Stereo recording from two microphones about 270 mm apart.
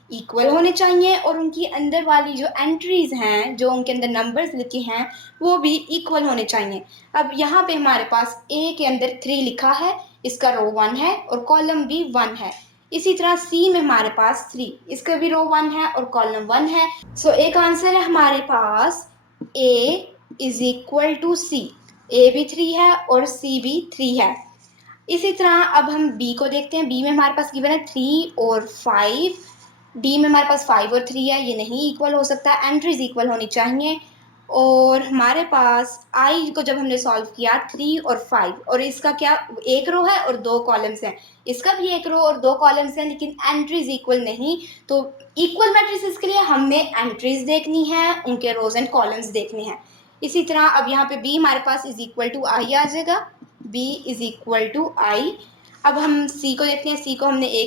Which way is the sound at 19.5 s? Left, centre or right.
Centre.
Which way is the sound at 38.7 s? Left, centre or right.
Centre.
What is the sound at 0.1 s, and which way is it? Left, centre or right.
A woman's voice, right.